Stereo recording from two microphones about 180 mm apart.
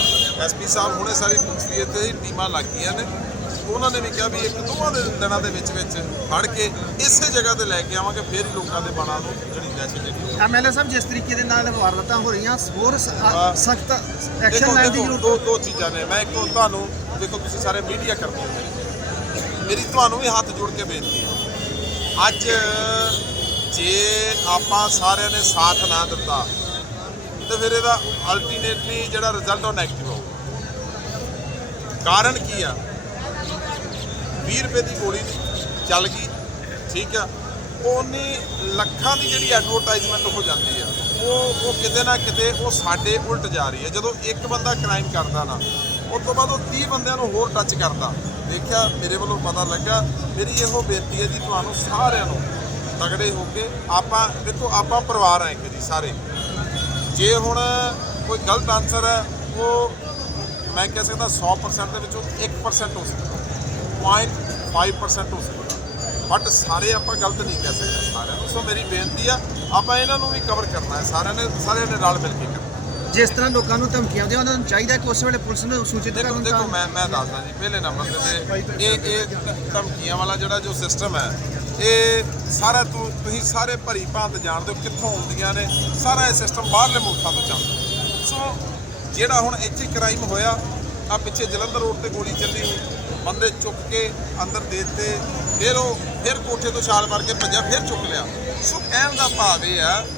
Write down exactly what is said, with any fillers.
S P ਸਾਹਿਬ ਹੁਣੇ ਸਾਰੀ police ਦੀ ਇੱਥੇ ਹੀ ਟੀਮਾਂ ਲੱਗ ਗਈਆਂ ਨੇ। ਉਹਨਾਂ ਨੇ ਵੀ ਕਿਹਾ ਵੀ ਇੱਕ ਦੋਵਾਂ ਦੇ ਦਿਨਾਂ ਦੇ ਵਿੱਚ ਵਿੱਚ ਫੜ ਕੇ ਇਸੇ ਜਗ੍ਹਾ ਤੇ ਲੈ ਕੇ ਆਵਾਂਗੇ, ਫਿਰ ਹੀ ਲੋਕਾਂ ਦੇ ਮਨਾਂ ਨੂੰ ਜਿਹੜੀ ਦਹਿਸ਼ਤ ਜਿਹੜੀ ਐਮ ਐਲ ਏ ਸਾਹਿਬ ਜਿਸ ਤਰੀਕੇ ਦੇ ਨਾਲ ਵਾਰਦਾਤਾਂ ਹੋ ਰਹੀਆਂ ਹੋਰ ਸਖਤ ਐਕਸ਼ਨ ਲੈਣ ਦੀ ਜ਼ਰੂਰਤ। ਦੋ ਦੋ ਚੀਜ਼ਾਂ ਨੇ। ਮੈਂ ਇੱਕ ਤੁਹਾਨੂੰ ਦੇਖੋ, ਤੁਸੀਂ ਸਾਰੇ ਮੀਡੀਆ ਕਰਦੇ ਹੋ, ਮੇਰੀ ਤੁਹਾਨੂੰ ਵੀ ਹੱਥ ਜੋੜ ਕੇ ਬੇਨਤੀ ਹੈ, ਅੱਜ ਜੇ ਆਪਾਂ ਸਾਰਿਆਂ ਨੇ ਸਾਥ ਨਾ ਦਿੱਤਾ ਤੇ ਫਿਰ ਇਹਦਾ ਅਲਟੀਨੇਟਲੀ ਜਿਹੜਾ ਰਿਜ਼ਲਟ ਉਹ ਨੈਗੇਟਿਵ ਹੋਊਗਾ। ਕਾਰਨ ਕੀ ਆ? ਵੀਹ ਰੁਪਏ ਦੀ ਗੋਲੀ ਚੱਲ ਗਈ, ਠੀਕ ਆ, ਉਨੀ ਲੱਖਾਂ ਦੀ ਜਿਹੜੀ ਐਡਵਰਟਾਈਜ਼ਮੈਂਟ ਹੋ ਜਾਂਦੀ ਆ, ਉਹ ਉਹ ਕਿਤੇ ਨਾ ਕਿਤੇ ਉਹ ਸਾਡੇ ਉਲਟ ਜਾ ਰਹੀ ਹੈ। ਜਦੋਂ ਇੱਕ ਬੰਦਾ ਕ੍ਰਾਈਮ ਕਰਦਾ ਨਾ, ਉਸ ਤੋਂ ਬਾਅਦ ਉਹ ਤੀਹ ਬੰਦਿਆਂ ਨੂੰ ਹੋਰ ਟੱਚ ਕਰਦਾ। ਦੇਖਿਆ, ਮੇਰੇ ਵੱਲੋਂ ਪਤਾ ਲੱਗਾ। ਮੇਰੀ ਇਹੋ ਬੇਨਤੀ ਹੈ ਜੀ ਤੁਹਾਨੂੰ ਸਾਰਿਆਂ ਨੂੰ, ਤਗੜੇ ਹੋ ਕੇ ਆਪਾਂ ਦੇਖੋ, ਆਪਾਂ ਪਰਿਵਾਰ ਆ ਇੱਕ ਜੀ ਸਾਰੇ। ਜੇ ਹੁਣ ਕੋਈ ਗਲਤ ਆਨਸਰ ਹੈ, ਉਹ ਮੈਂ ਕਹਿ ਸਕਦਾ ਸੌ ਪਰਸੈਂਟ ਦੇ ਵਿੱਚੋਂ ਇੱਕ ਪਰਸੈਂਟ ਹੋ ਸਕਦਾ, ਪੁਆਇੰਟ ਫਾਈਵ ਪਰਸੈਂਟ ਹੋ ਸਕਦਾ, ਬਟ ਸਾਰੇ ਆਪਾਂ ਗਲਤ ਨਹੀਂ ਕਹਿ ਸਕਦੇ ਸਾਰਿਆਂ ਨੂੰ। ਸੋ ਮੇਰੀ ਬੇਨਤੀ ਆ, ਆਪਾਂ ਇਹਨਾਂ ਨੂੰ ਵੀ ਕਵਰ ਕਰਨਾ ਹੈ, ਸਾਰਿਆਂ ਨੇ ਸਾਰਿਆਂ ਨੇ ਰਲ ਮਿਲ ਕੇ ਕਰਨਾ। ਜਿਸ ਤਰ੍ਹਾਂ ਲੋਕਾਂ ਨੂੰ ਧਮਕੀਆਂ ਦਿੰਦੇ ਉਹਨਾਂ ਨੂੰ ਚਾਹੀਦਾ ਕਿ ਉਸ ਵੇਲੇ ਪੁਲਿਸ ਨੂੰ ਸੂਚਿਤ ਕਰਨ। ਦੇਖੋ ਮੈਂ ਮੈਂ ਦੱਸਦਾ ਜੀ, ਪਹਿਲੇ ਨੰਬਰ 'ਤੇ ਇਹ ਇਹ ਧਮਕੀਆਂ ਵਾਲਾ ਜਿਹੜਾ ਜੋ ਸਿਸਟਮ ਹੈ, ਇਹ ਸਾਰਾ ਤੁਸੀਂ ਸਾਰੇ ਭਰੀ ਭਾਂਤ ਜਾਣਦੇ ਹੋ ਕਿੱਥੋਂ ਆਉਂਦੀਆਂ ਨੇ। ਸਾਰਾ ਇਹ ਸਿਸਟਮ ਬਾਹਰਲੇ ਮੁਲਕਾਂ ਤੋਂ ਚੱਲਦਾ। ਸੋ ਜਿਹੜਾ ਹੁਣ ਇੱਥੇ ਕ੍ਰਾਈਮ ਹੋਇਆ, ਆ ਪਿੱਛੇ ਜਲੰਧਰ ਰੋਡ 'ਤੇ ਗੋਲੀ ਚੱਲੀ, ਬੰਦੇ ਚੁੱਕ ਕੇ ਅੰਦਰ ਦੇ ਦਿੱਤੇ, ਫਿਰ ਉਹ ਫਿਰ ਕੋਠੇ ਤੋਂ ਛਾਲ ਮਾਰ ਕੇ ਭੱਜਿਆ, ਫਿਰ ਚੁੱਕ ਲਿਆ। ਸੋ ਕਹਿਣ ਦਾ ਭਾਵ ਇਹ ਆ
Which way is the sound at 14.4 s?
65° right (ahead or behind).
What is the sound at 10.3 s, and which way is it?
Speech, 65° right (ahead or behind).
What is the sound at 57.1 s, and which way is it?
Speech, 5° left (ahead or behind).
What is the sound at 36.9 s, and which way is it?
Speech, 5° left (ahead or behind).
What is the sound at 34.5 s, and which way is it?
Speech, centre (ahead or behind).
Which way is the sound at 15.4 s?
5° left (ahead or behind).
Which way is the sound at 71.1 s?
5° left (ahead or behind).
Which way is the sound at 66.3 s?
10° left (ahead or behind).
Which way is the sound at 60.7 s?
10° left (ahead or behind).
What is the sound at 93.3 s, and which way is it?
Speech, 10° left (ahead or behind).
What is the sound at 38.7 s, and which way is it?
Speech, centre (ahead or behind).